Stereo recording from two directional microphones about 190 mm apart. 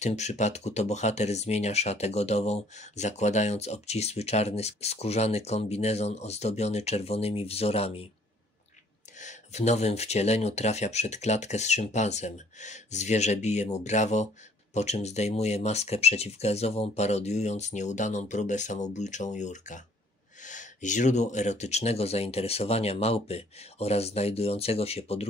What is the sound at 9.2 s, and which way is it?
Speech, 35° left (ahead or behind).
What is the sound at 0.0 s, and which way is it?
Speech, 35° left (ahead or behind).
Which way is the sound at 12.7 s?
40° left (ahead or behind).